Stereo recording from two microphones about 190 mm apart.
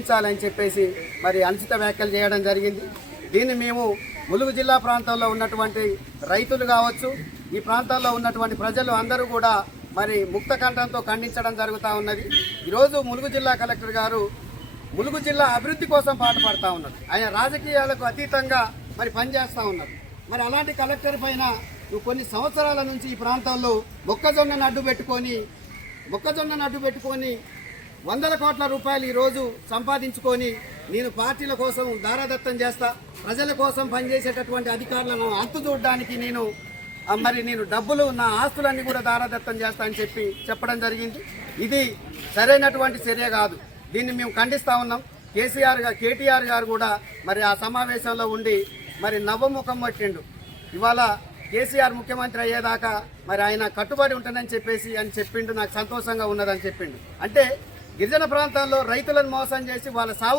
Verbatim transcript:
చాలని చెప్పేసి మరి అనుచిత వ్యాఖ్యలు చేయడం జరిగింది. దీన్ని మేము ములుగు జిల్లా ప్రాంతంలో ఉన్నటువంటి రైతులు కావచ్చు, ఈ ప్రాంతాల్లో ఉన్నటువంటి ప్రజలు అందరూ కూడా మరి ముక్త కంఠంతో ఖండించడం జరుగుతూ ఉన్నది. ఈరోజు ములుగు జిల్లా కలెక్టర్ గారు ములుగు జిల్లా అభివృద్ధి కోసం పాటుపడుతూ ఉన్నారు. ఆయన రాజకీయాలకు అతీతంగా మరి పనిచేస్తూ ఉన్నారు. మరి అలాంటి కలెక్టర్ పైన కొన్ని సంవత్సరాల నుంచి ఈ ప్రాంతంలో మొక్కజొన్నను అడ్డు పెట్టుకొని మొక్కజొన్నను అడ్డు పెట్టుకొని వందల కోట్ల రూపాయలు ఈరోజు సంపాదించుకొని నేను పార్టీల కోసం దారాదత్తం చేస్తా, ప్రజల కోసం పనిచేసేటటువంటి అధికారులను అంతు చూడడానికి నేను మరి నేను డబ్బులు నా ఆస్తులన్నీ కూడా దారాదత్తం చేస్తా అని చెప్పి చెప్పడం జరిగింది. ఇది సరైనటువంటి చర్య కాదు. దీన్ని మేము ఖండిస్తూ ఉన్నాం. కేసీఆర్ గారు కేటీఆర్ గారు కూడా మరి ఆ సమావేశంలో ఉండి మరి నవ్వముఖం పట్టిండు. ఇవాళ కేసీఆర్ ముఖ్యమంత్రి అయ్యేదాకా మరి ఆయన కట్టుబడి ఉంటానని చెప్పేసి అని చెప్పిండు. నాకు సంతోషంగా ఉన్నదని చెప్పిండు. అంటే గిరిజన ప్రాంతాల్లో రైతులను మోసం చేసి వాళ్ళ సాగు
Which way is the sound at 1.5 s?
10° left (ahead or behind).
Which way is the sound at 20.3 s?
35° right (ahead or behind).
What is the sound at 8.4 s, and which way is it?
A man's voice, 20° left (ahead or behind).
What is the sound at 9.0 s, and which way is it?
A man's voice, 5° left (ahead or behind).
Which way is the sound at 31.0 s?
50° right (ahead or behind).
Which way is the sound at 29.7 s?
35° right (ahead or behind).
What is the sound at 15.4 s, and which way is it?
A man's voice, 25° left (ahead or behind).